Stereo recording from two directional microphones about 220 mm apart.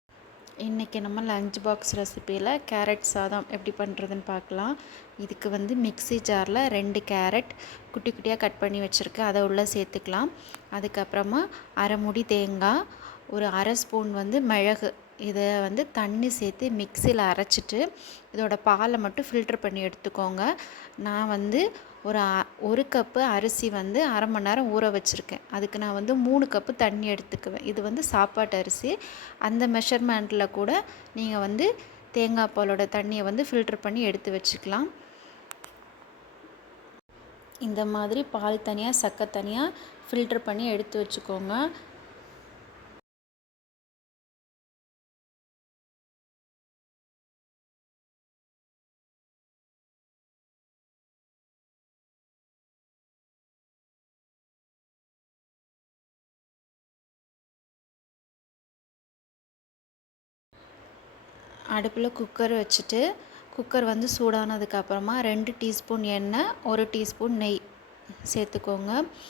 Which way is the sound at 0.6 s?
30° left (ahead or behind).